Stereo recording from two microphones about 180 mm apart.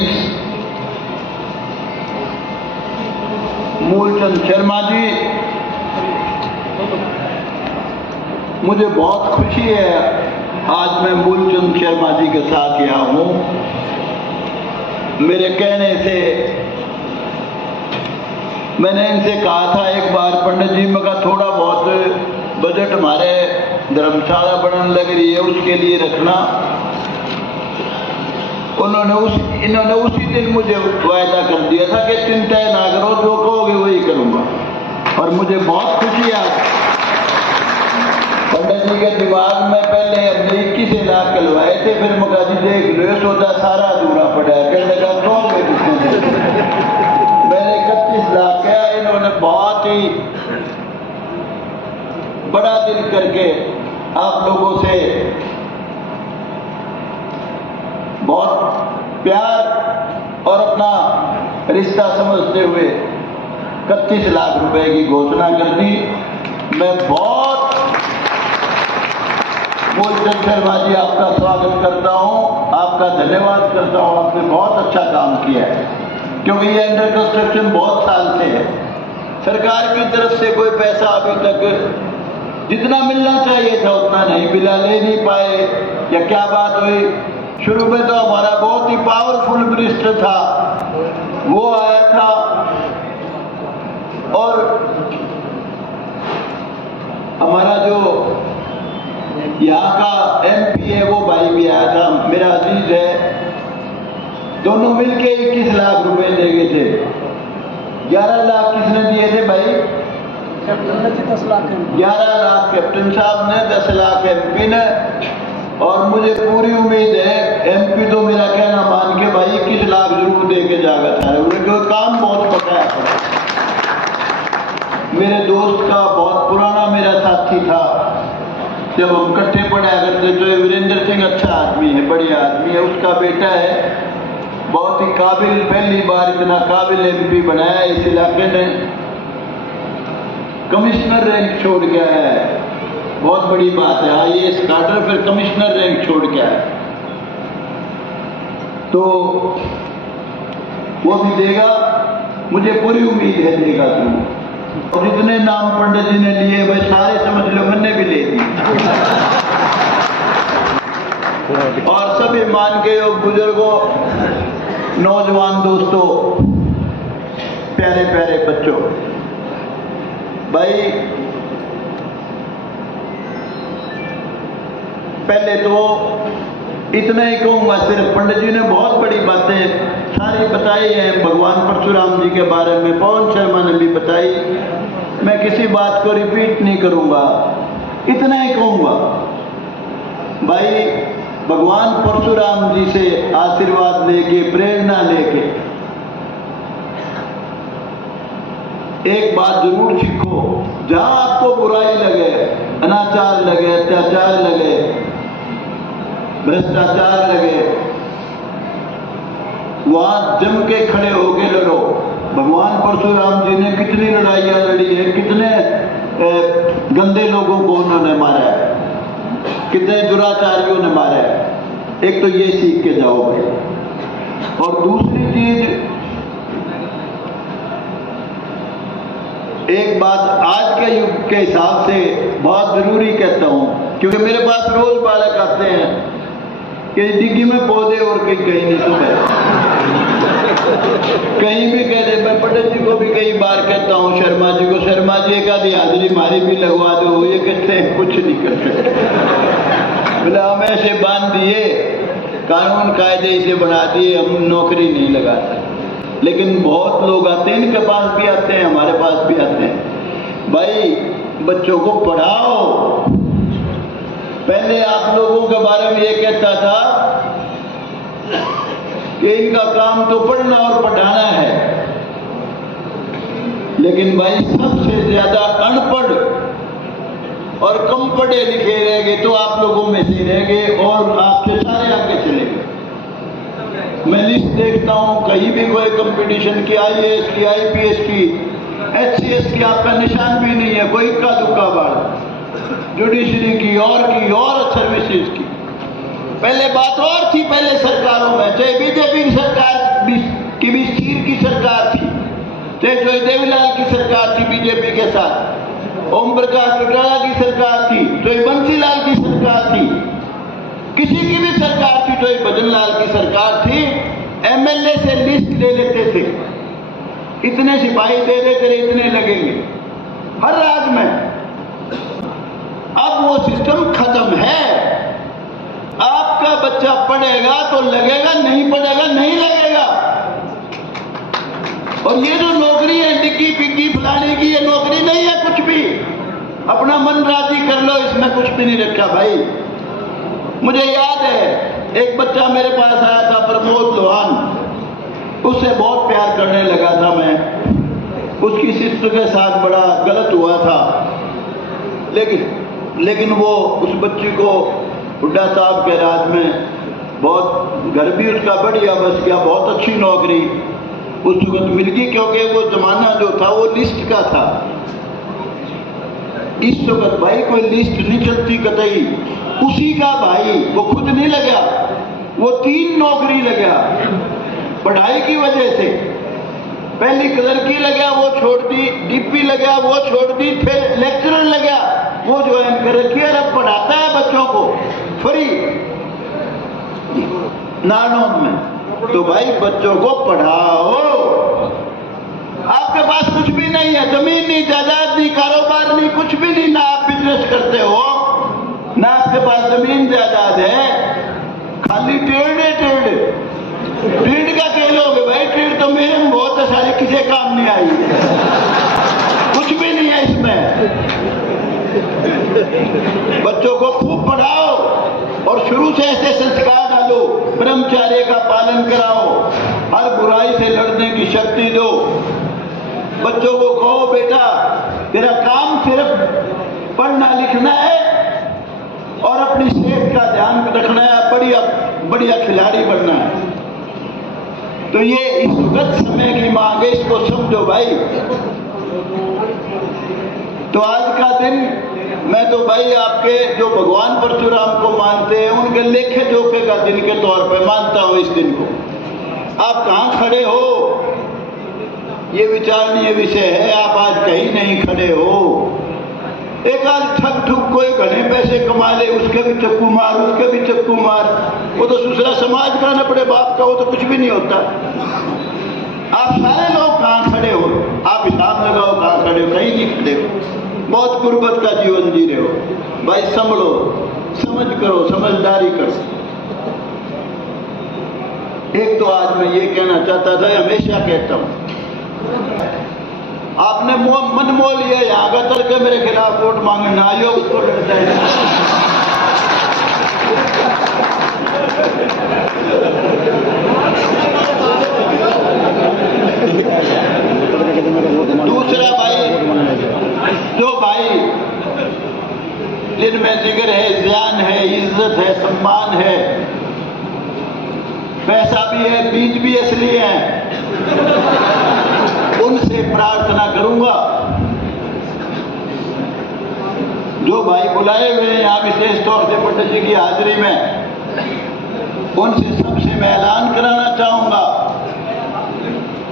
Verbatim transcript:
मूलचंद शर्मा जी, मुझे बहुत खुशी है आज मैं मूलचंद शर्मा जी के साथ यहाँ हूँ। मेरे कहने से मैंने इनसे कहा था एक बार, पंडित जी मैं कहा थोड़ा बहुत बजट हमारे धर्मशाला बनने लग रही है उसके लिए रखना। उन्होंने उस इन्होंने उसी दिन मुझे वायदा कर दिया था कि चिंता ना करो, जो कहोगे वही करूँगा। और मुझे बहुत खुशी है पंडित जी के दिमाग में पहले हमने इक्कीस लाख कलवाए थे, फिर मुका जी देख लो सौदा सारा अधूरा पड़ा है, कहने लगा सौ मैंने इकतीस लाख किया। इन्होंने बहुत ही बड़ा दिल करके आप लोगों से बहुत प्यार और अपना रिश्ता समझते हुए इकतीस लाख रुपए की घोषणा कर दी। मैं बहुत मूलचंद शर्मा जी आपका स्वागत करता हूं, आपका धन्यवाद करता हूं। आपने बहुत अच्छा काम किया है, क्योंकि ये अंडर कंस्ट्रक्शन बहुत साल से है। सरकार की तरफ से कोई पैसा अभी तक जितना मिलना चाहिए था उतना नहीं मिला, ले नहीं पाए या क्या बात हुई। शुरू में तो हमारा बहुत ही पावरफुल मिनिस्टर था, वो आया था और हमारा जो यहाँ का एमपी है वो भाई भी आया था, मेरा अजीज है, दोनों मिलके इक्कीस लाख रुपए दे गए थे। ग्यारह लाख किसने दिए थे भाई? दस लाख ग्यारह लाख कैप्टन साहब ने, दस लाख एमपी ने। और मुझे पूरी उम्मीद है एमपी तो मेरा कहना मान के भाई इक्कीस लाख जरूर दे के जाएगा सारे, उनका काम बहुत पता है। मेरे दोस्त का बहुत पुराना मेरा साथी था, जब हम इकट्ठे पढ़ाया करते तो वीरेंद्र सिंह अच्छा आदमी है, बढ़िया आदमी है, उसका बेटा है बहुत ही काबिल, पहली बार इतना काबिल एमपी बनाया इस इलाके ने, कमिश्नर रैंक छोड़ गया है, बहुत बड़ी बात है। आई ए एस कार्डर फिर कमिश्नर रैंक छोड़ गया है, तो वो भी देगा, मुझे पूरी उम्मीद है देगा जरूर। और जितने नाम पंडित जी ने लिए भाई सारे समझ लो मैंने भी ले दिए और सभी मान के योग बुजुर्गों, नौजवान दोस्तों, प्यारे प्यारे बच्चों, भाई पहले तो इतना ही कहूँगा, सिर्फ पंडित जी ने बहुत बड़ी बातें सारी बताई हैं, भगवान परशुराम जी के बारे में पवन शर्मा ने भी बताई, मैं किसी बात को रिपीट नहीं करूँगा, इतना ही कहूँगा भाई भगवान परशुराम जी से आशीर्वाद लेके, प्रेरणा लेके एक बात जरूर सीखो, जहाँ आपको बुराई लगे, अनाचार लगे, अत्याचार लगे, भ्रष्टाचार लगे, वहां जम के खड़े होके लड़ो। भगवान परशुराम जी ने कितनी लड़ाइयां लड़ी है, कितने ए, गंदे लोगों को उन्होंने मारा है, कितने दुराचारियों ने मारा है। एक तो ये सीख के जाओगे। और दूसरी चीज, एक बात आज के युग के हिसाब से बहुत जरूरी कहता हूं, क्योंकि मेरे पास रोज बालक आते हैं कि डिग्गी में पौधे और कहीं कहीं नहीं सुबह कहीं भी कह दे। मैं पंडित जी को भी कई बार कहता हूँ, शर्मा जी को, शर्मा जी एक आधी हाजिरी हमारी भी लगवा दो, ये कहते हैं कुछ नहीं कर सकते। बोला हम ऐसे बांध दिए, कानून कायदे इसे बना दिए, हम नौकरी नहीं लगाते। लेकिन बहुत लोग आते हैं, इनके पास भी आते हैं, हमारे पास भी आते हैं। भाई बच्चों को पढ़ाओ। पहले आप लोगों के बारे में ये कहता था कि इनका काम तो पढ़ना और पढ़ाना है, लेकिन भाई सबसे ज्यादा अनपढ़ और कम पढ़े लिखे रह गए तो आप लोगों में से रह गए और आपसे सारे आगे चले गए। मैं लिस्ट देखता हूँ, कहीं भी कोई कंपटीशन की, आई ए एस की, आई पी एस की, एच सी एस की आपका निशान भी नहीं है, कोई इक्का दुक्का बाढ़, जुडिशरी की और की और सर्विसेज की। पहले बात और थी, पहले सरकारों में, चाहे बीजेपी की सरकार की भी चीर की सरकार थी, चाहे जो देवीलाल की सरकार थी बीजेपी के साथ, ओम प्रकाश चौटाला की सरकार थी, चाहे बंसीलाल की सरकार थी, किसी की भी सरकार थी, चाहे भजनलाल की सरकार थी, एम एल ए से लिस्ट ले लेते थे, इतने सिपाही दे देते थे, इतने लगेंगे हर राज्य में। अब वो सिस्टम खत्म है। आपका बच्चा पढ़ेगा तो लगेगा, नहीं पढ़ेगा नहीं लगेगा। और ये जो नौकरी है डिग्गी पिग्गी फलाने की, ये नौकरी नहीं है कुछ भी। अपना मन राजी कर लो, इसमें कुछ भी नहीं रखा भाई। मुझे याद है एक बच्चा मेरे पास आया था, प्रमोद लोहान, उससे बहुत प्यार करने लगा था मैं। उसकी सिस्टर के साथ बड़ा गलत हुआ था, लेकिन लेकिन वो उस बच्ची को हुड्डा साहब के राज में बहुत, घर भी उसका बढ़िया बस गया, बहुत अच्छी नौकरी उस वक्त मिल गई, क्योंकि वो जमाना जो था वो लिस्ट का था। इस वक्त भाई कोई लिस्ट नहीं चलती कतई, उसी का भाई वो खुद नहीं लगा, वो तीन नौकरी लगा पढ़ाई की वजह से। पहली क्लर्की लगा, वो छोड़ दी, डीपी लगा, वो छोड़ दी, फिर लेक्चरर लगा, वो ज्वाइन कर रखी है, अब पढ़ाता है बच्चों को फ्री नानों में। तो भाई बच्चों को पढ़ाओ। आपके पास कुछ भी नहीं है, जमीन नहीं, जायदाद नहीं, कारोबार नहीं, कुछ भी नहीं, ना आप बिजनेस करते हो, ना आपके पास जमीन जायदाद है, खाली ट्रेड है। ट्रेड ट्रेड का खेलोगे भाई, ट्रेड तो मेरे में बहुत है, सारी किसी काम नहीं आई, कुछ भी नहीं है इसमें। बच्चों को खूब पढ़ाओ और शुरू से ऐसे संस्कार डालो, ब्रह्मचर्य का पालन कराओ, हर बुराई से लड़ने की शक्ति दो। बच्चों को कहो बेटा तेरा काम सिर्फ पढ़ना लिखना है और अपनी सेहत का ध्यान रखना है, बढ़िया बढ़िया खिलाड़ी बनना है। तो ये इस वक्त समय की मांग है, इसको समझो भाई। तो आज का दिन मैं तो भाई आपके जो भगवान परशुराम को मानते हैं उनके लेखे जोखे का दिन के तौर पे मानता हूं इस दिन को। आप कहाँ खड़े हो ये विचारणीय विषय है। आप आज कहीं नहीं खड़े हो। एक आज ठग ठुक कोई घने पैसे कमा ले, उसके भी चक्कू मार, उसके भी चक्कू मार, वो तो दूसरा समाज का न पड़े बाप का, वो तो कुछ भी नहीं होता। आप सारे लोग कहाँ खड़े हो? आप हिसाब लगाओ कहाँ खड़े हो? कहीं नहीं खड़े हो। बहुत गुर्बत का जीवन जी रहे हो भाई। संभलो, समझ करो, समझदारी करो। एक तो आज मैं ये कहना चाहता था, हमेशा कहता हूं, आपने मन मोल लिया यहाँ का करके मेरे खिलाफ वोट मांगने आयो, उसको डरता है। दूसरा भाई, जो भाई जिनमें जिगर है, जान है, इज्जत है, सम्मान है, पैसा भी है, बीज भी असली है, उनसे प्रार्थना करूंगा, जो भाई बुलाए हुए हैं यहाँ विशेष तौर से पंडित जी की हाजिरी में, उनसे सबसे मैं ऐलान कराना चाहूंगा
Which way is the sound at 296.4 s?
30° right (ahead or behind).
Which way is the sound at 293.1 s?
35° right (ahead or behind).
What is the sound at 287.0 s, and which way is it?
A man's voice, 25° right (ahead or behind).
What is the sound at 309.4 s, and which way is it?
Music, 30° right (ahead or behind).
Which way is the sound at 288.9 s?
35° right (ahead or behind).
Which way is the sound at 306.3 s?
35° right (ahead or behind).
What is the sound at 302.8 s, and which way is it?
A man's voice, 30° right (ahead or behind).